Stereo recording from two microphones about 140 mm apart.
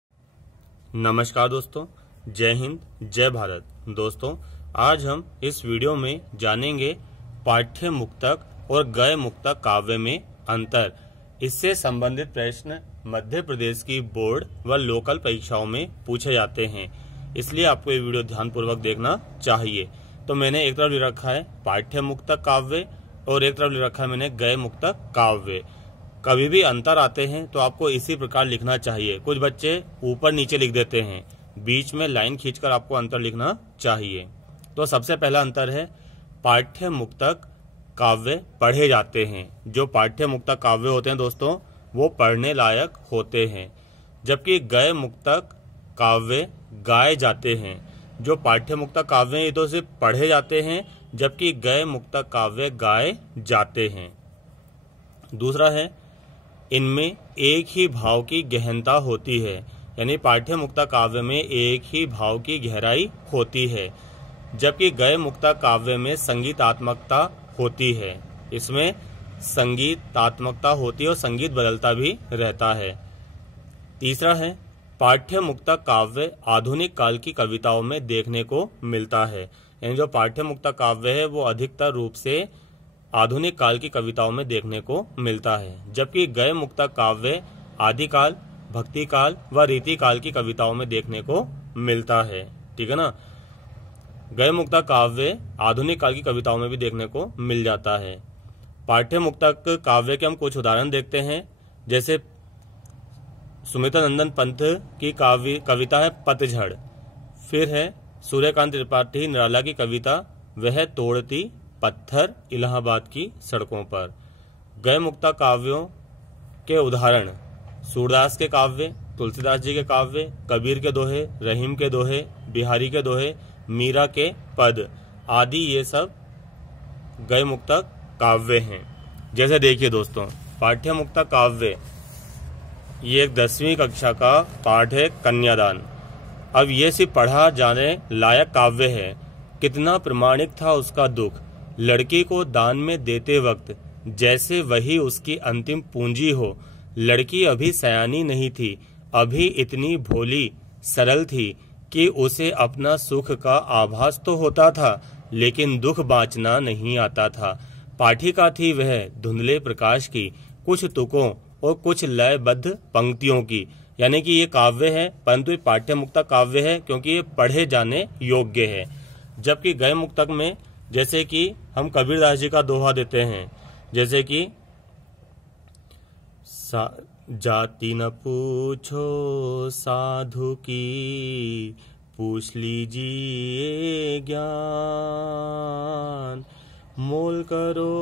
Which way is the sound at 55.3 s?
50° left (ahead or behind).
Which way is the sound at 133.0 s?
50° left (ahead or behind).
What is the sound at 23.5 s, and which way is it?
A man's voice, 50° left (ahead or behind).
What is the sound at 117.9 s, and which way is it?
A man's voice, 50° left (ahead or behind).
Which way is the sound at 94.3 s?
50° left (ahead or behind).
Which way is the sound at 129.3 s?
55° left (ahead or behind).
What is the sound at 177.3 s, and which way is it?
A man's voice, 45° left (ahead or behind).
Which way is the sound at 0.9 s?
45° left (ahead or behind).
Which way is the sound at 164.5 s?
55° left (ahead or behind).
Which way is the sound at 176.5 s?
45° left (ahead or behind).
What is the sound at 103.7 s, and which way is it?
A man's voice, 50° left (ahead or behind).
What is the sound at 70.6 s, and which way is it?
A man's voice, 50° left (ahead or behind).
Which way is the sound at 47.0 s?
50° left (ahead or behind).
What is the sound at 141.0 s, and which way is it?
Speech, 55° left (ahead or behind).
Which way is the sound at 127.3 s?
45° left (ahead or behind).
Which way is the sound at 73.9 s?
50° left (ahead or behind).